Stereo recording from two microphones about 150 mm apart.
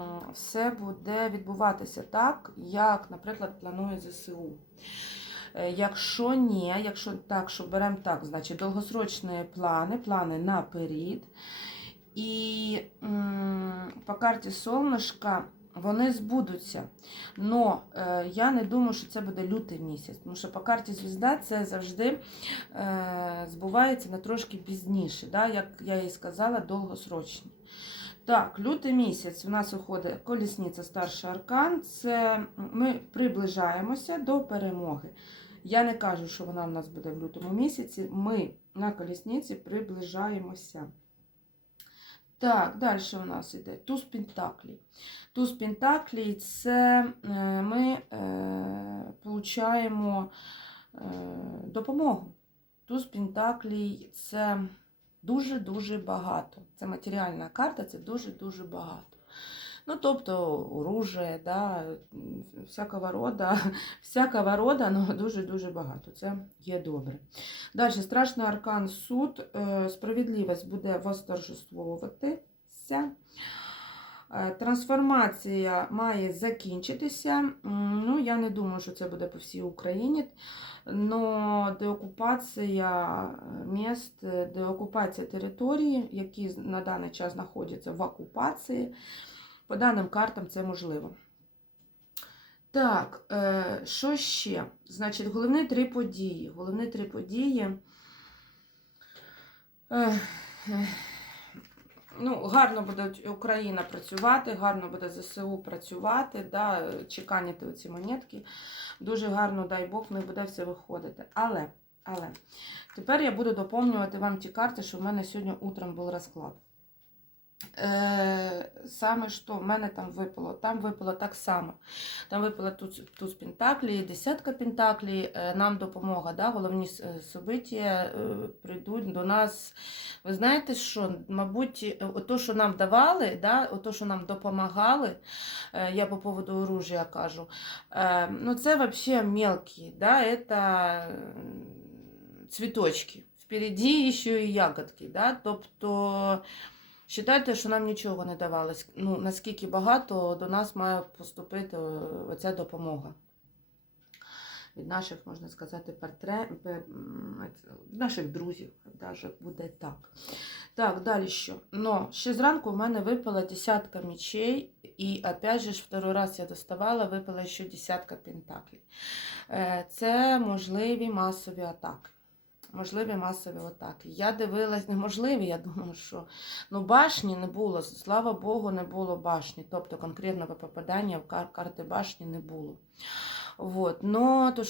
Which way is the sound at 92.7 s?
25° left (ahead or behind).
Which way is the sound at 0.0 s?
30° left (ahead or behind).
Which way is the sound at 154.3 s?
30° left (ahead or behind).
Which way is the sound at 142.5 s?
40° left (ahead or behind).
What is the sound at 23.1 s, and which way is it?
Speech, 35° left (ahead or behind).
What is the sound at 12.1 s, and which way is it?
Speech, 25° left (ahead or behind).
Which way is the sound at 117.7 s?
30° left (ahead or behind).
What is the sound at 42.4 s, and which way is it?
Speech, 35° left (ahead or behind).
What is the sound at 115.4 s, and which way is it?
Speech, 35° left (ahead or behind).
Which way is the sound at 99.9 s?
30° left (ahead or behind).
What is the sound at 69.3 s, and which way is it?
Speech, 35° left (ahead or behind).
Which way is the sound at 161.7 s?
30° left (ahead or behind).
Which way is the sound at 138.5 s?
35° left (ahead or behind).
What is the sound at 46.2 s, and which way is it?
Speech, 35° left (ahead or behind).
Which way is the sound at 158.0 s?
15° left (ahead or behind).